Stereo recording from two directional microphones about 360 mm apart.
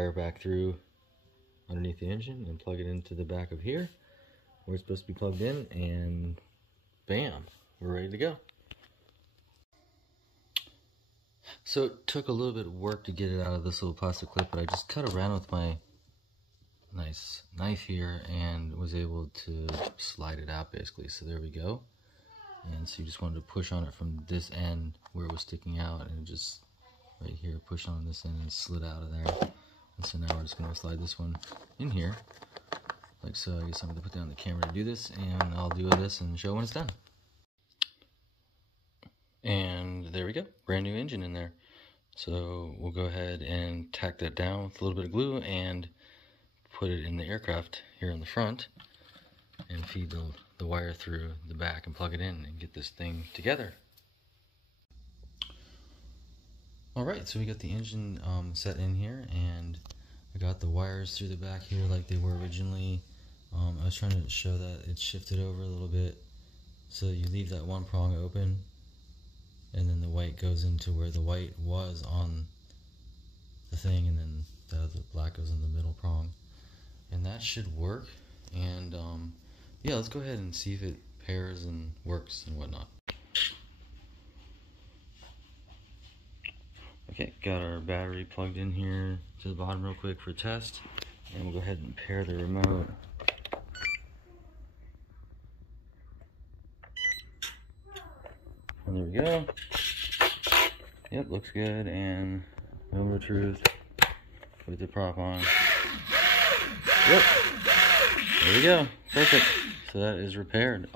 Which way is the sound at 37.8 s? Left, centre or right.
Centre.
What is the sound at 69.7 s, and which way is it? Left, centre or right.
Speech, centre.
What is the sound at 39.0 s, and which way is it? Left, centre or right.
Speech, centre.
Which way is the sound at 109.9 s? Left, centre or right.
Centre.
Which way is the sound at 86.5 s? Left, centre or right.
Centre.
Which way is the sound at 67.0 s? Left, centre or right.
Centre.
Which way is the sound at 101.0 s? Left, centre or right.
Centre.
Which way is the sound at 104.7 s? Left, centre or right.
Centre.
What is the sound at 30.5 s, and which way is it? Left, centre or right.
Speech, centre.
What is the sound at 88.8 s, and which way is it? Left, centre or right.
Speech, centre.